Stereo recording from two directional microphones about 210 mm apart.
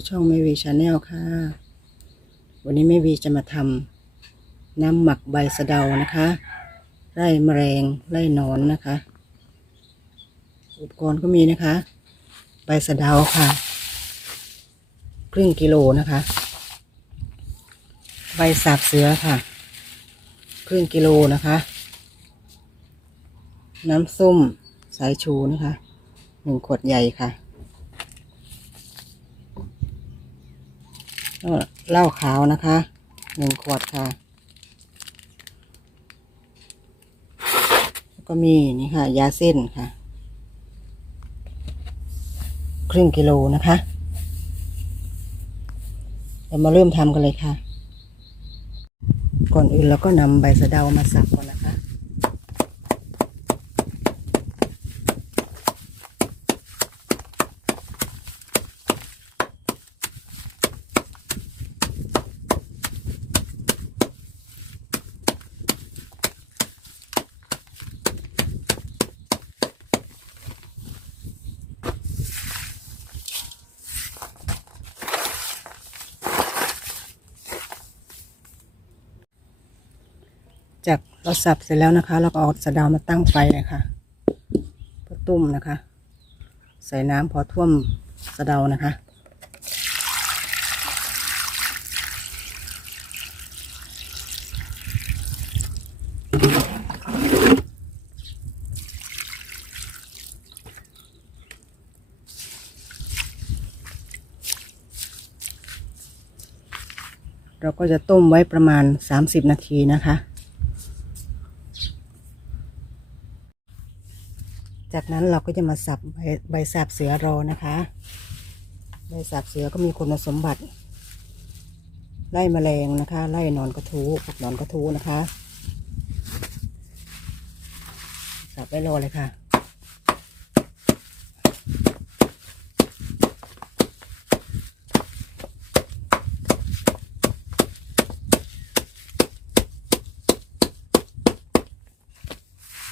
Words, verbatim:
ช่องแม่วีชาแนลค่ะวันนี้แม่วีจะมาทำน้ำหมักใบสะเดานะคะไล่แมลงไล่หนอนนะคะอุปกรณ์ก็มีนะคะใบสะเดาค่ะครึ่งกิโลนะคะใบสาบเสือค่ะครึ่งกิโลนะคะน้ำส้มสายชูนะคะหนึ่งขวดใหญ่ค่ะเหล้าขาวนะคะหนึ่งขวดค่ะแล้วก็มีนี่ค่ะยาเส้นค่ะครึ่งกิโลนะคะเรามาเริ่มทำกันเลยค่ะก่อนอื่นเราก็นำใบสะเดามาสับก่อนนะคะจากเราสับเสร็จแล้วนะคะเราก็เอาสะเดามาตั้งไฟเลยค่ะเพื่อต้มนะคะใส่น้ำพอท่วมสะเดานะคะเราก็จะต้มไว้ประมาณสามสิบนาทีนะคะจากนั้นเราก็จะมาสับใบใบสาบเสือรอนะคะใบสาบเสือก็มีคุณสมบัติไล่แมลงนะคะไล่หนอนกระทู้พวกหนอนกระทู้นะคะสับไว้รอเลยค่ะ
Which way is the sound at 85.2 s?
5° right (ahead or behind).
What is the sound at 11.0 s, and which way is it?
Speech, 5° right (ahead or behind).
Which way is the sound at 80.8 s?
Centre (ahead or behind).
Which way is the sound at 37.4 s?
20° right (ahead or behind).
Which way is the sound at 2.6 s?
Centre (ahead or behind).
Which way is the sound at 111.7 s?
40° right (ahead or behind).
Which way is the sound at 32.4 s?
20° right (ahead or behind).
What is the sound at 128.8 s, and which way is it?
Speech, 40° left (ahead or behind).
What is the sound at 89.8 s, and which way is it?
Drip, centre (ahead or behind).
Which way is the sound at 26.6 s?
25° right (ahead or behind).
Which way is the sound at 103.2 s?
Centre (ahead or behind).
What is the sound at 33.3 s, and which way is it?
A man's voice, 5° right (ahead or behind).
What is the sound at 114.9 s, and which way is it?
Speech, 10° left (ahead or behind).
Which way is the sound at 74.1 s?
10° right (ahead or behind).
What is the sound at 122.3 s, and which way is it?
Speech, 20° left (ahead or behind).